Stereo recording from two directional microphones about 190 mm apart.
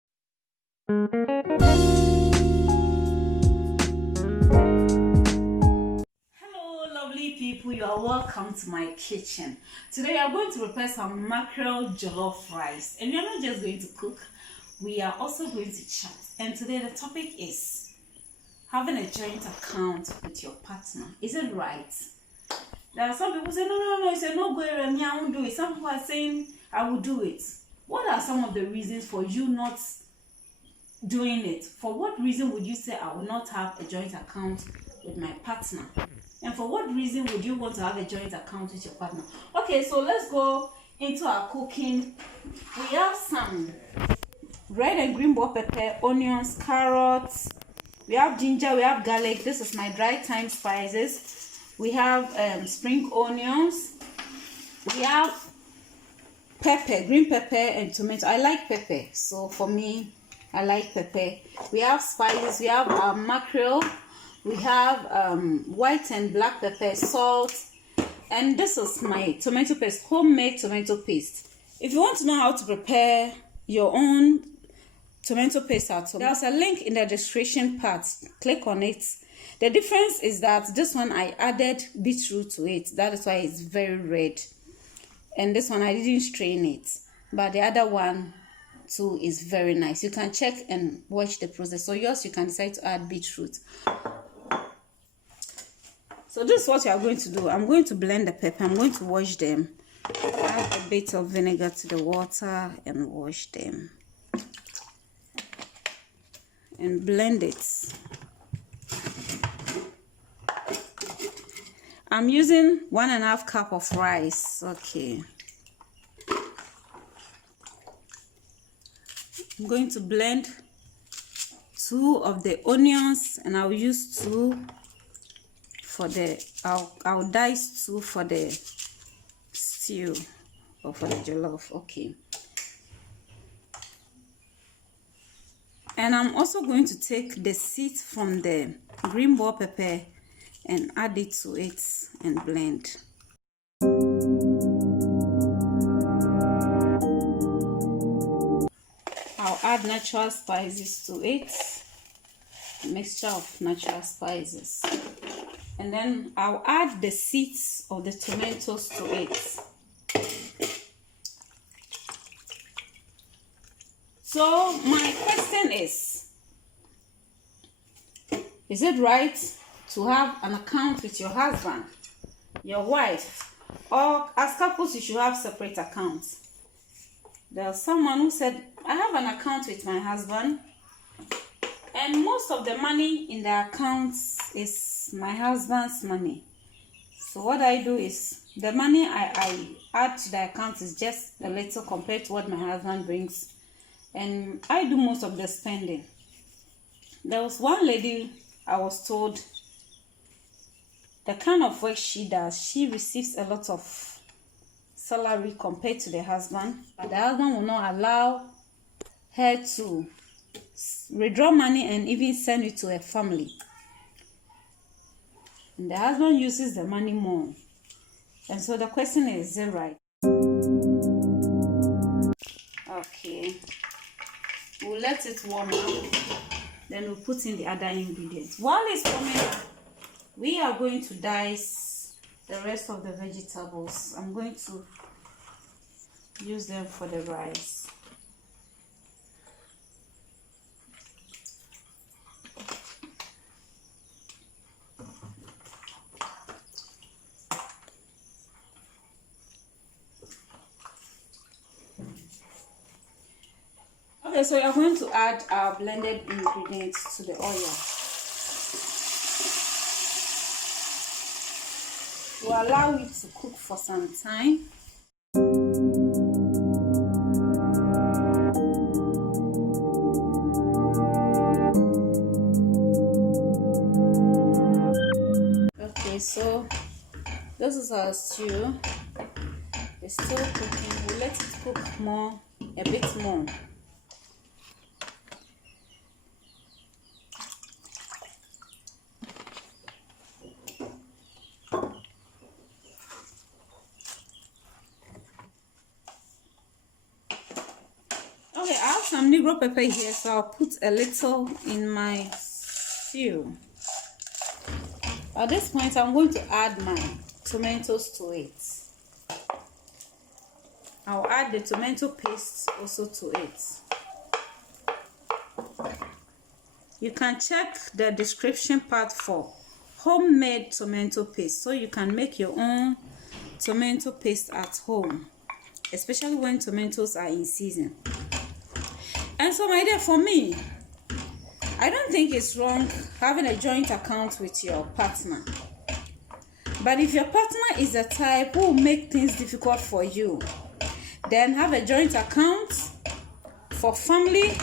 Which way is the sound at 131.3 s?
65° left (ahead or behind).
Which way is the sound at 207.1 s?
45° left (ahead or behind).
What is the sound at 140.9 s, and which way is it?
Speech, 70° left (ahead or behind).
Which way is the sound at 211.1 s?
45° left (ahead or behind).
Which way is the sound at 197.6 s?
25° left (ahead or behind).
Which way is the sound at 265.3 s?
Centre (ahead or behind).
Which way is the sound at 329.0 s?
60° left (ahead or behind).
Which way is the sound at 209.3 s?
45° left (ahead or behind).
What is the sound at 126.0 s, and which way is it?
Speech, 75° left (ahead or behind).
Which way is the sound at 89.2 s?
50° left (ahead or behind).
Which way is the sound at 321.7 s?
65° left (ahead or behind).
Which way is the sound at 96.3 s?
65° left (ahead or behind).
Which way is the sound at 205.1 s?
35° left (ahead or behind).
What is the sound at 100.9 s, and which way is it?
Speech, 65° left (ahead or behind).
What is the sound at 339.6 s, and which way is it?
A woman's voice, 45° left (ahead or behind).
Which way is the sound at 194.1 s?
25° left (ahead or behind).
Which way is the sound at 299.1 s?
60° left (ahead or behind).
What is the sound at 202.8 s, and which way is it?
Speech, 40° left (ahead or behind).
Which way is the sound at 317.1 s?
65° left (ahead or behind).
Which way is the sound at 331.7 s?
55° left (ahead or behind).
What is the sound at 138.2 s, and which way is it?
Speech, 70° left (ahead or behind).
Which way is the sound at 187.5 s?
20° left (ahead or behind).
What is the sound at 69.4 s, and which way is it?
A woman's voice, 30° left (ahead or behind).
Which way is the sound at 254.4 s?
30° left (ahead or behind).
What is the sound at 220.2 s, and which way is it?
Music, centre (ahead or behind).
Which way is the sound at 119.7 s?
60° left (ahead or behind).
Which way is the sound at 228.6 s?
10° right (ahead or behind).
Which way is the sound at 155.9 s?
35° left (ahead or behind).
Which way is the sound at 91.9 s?
60° left (ahead or behind).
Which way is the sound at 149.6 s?
35° left (ahead or behind).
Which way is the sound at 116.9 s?
5° right (ahead or behind).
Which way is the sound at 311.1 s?
45° left (ahead or behind).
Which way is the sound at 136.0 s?
70° left (ahead or behind).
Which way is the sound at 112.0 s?
60° left (ahead or behind).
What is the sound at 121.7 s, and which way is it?
Speech, 60° left (ahead or behind).